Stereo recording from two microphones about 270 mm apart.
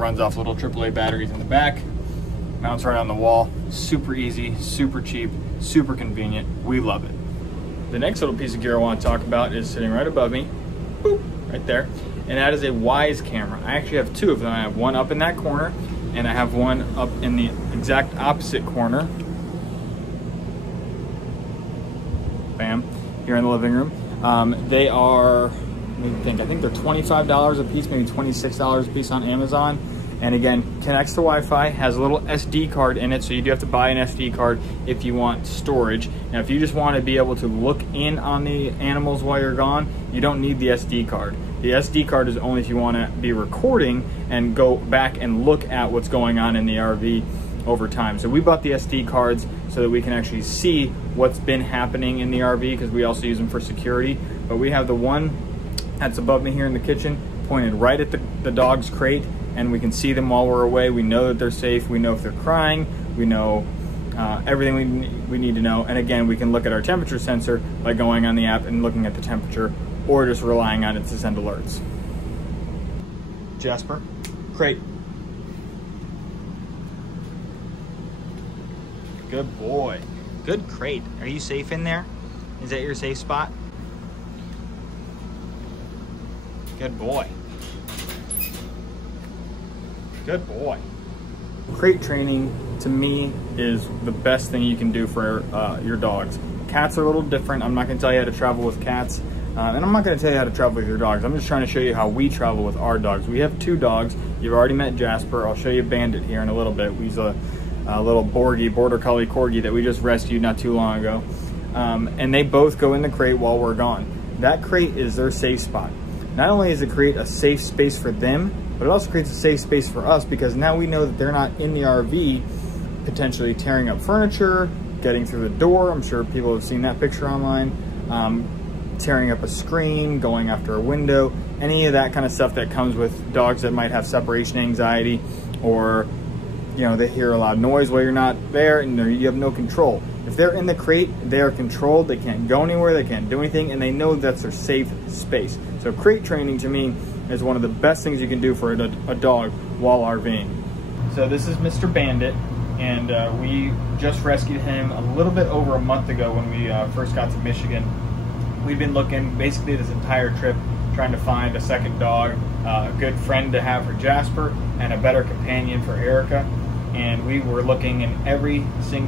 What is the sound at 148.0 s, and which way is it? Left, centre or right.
Speech, centre.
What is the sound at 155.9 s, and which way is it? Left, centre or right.
Speech, centre.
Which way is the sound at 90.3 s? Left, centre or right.
Centre.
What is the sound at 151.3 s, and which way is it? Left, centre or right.
Speech, centre.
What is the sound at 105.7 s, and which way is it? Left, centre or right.
Speech, centre.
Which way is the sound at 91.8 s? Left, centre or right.
Centre.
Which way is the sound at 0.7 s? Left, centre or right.
Centre.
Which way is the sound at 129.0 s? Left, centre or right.
Centre.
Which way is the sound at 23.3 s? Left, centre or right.
Centre.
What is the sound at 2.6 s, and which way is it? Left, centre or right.
Speech, centre.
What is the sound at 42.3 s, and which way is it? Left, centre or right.
A man's voice, centre.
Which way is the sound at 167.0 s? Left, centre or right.
Centre.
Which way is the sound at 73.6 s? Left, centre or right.
Centre.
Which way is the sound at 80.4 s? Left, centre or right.
Centre.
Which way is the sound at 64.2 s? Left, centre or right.
Centre.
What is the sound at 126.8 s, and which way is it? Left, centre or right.
Speech, centre.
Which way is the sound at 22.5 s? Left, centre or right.
Centre.